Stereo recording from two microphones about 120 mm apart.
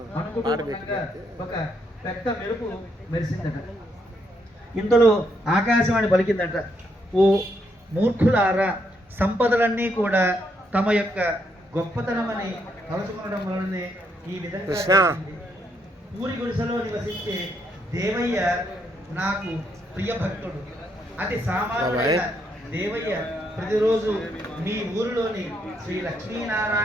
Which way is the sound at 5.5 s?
5° right (ahead or behind).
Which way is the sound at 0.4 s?
30° right (ahead or behind).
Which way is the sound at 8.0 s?
15° right (ahead or behind).